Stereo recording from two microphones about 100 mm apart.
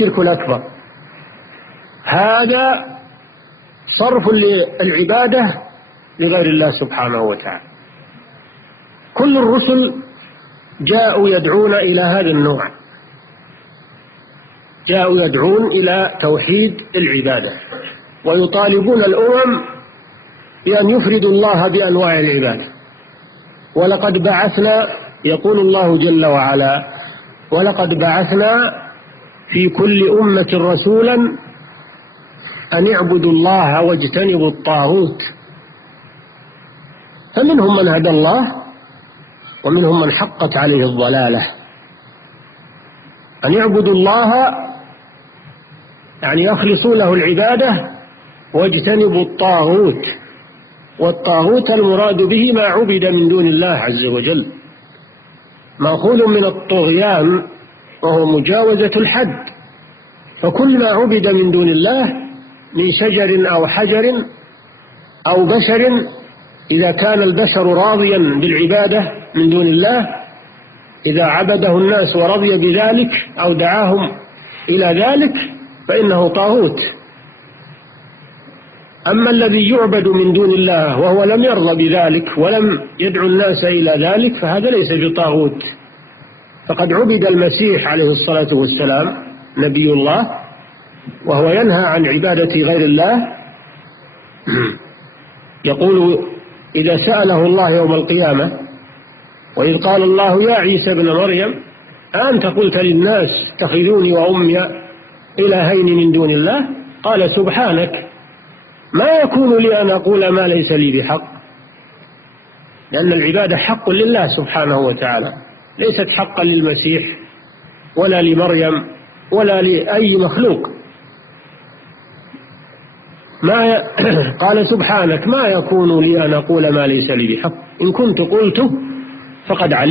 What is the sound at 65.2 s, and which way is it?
A man's voice, 35° right (ahead or behind).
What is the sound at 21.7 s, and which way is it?
A man's voice, 35° right (ahead or behind).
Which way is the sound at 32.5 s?
30° right (ahead or behind).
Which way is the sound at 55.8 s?
35° right (ahead or behind).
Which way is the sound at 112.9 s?
30° right (ahead or behind).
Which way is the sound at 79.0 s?
30° right (ahead or behind).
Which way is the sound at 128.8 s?
30° right (ahead or behind).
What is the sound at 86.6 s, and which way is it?
A man's voice, 30° right (ahead or behind).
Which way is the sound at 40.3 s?
40° right (ahead or behind).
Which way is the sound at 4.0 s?
35° right (ahead or behind).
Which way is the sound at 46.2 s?
30° right (ahead or behind).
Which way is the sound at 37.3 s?
35° right (ahead or behind).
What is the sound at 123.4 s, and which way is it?
A man's voice, 25° right (ahead or behind).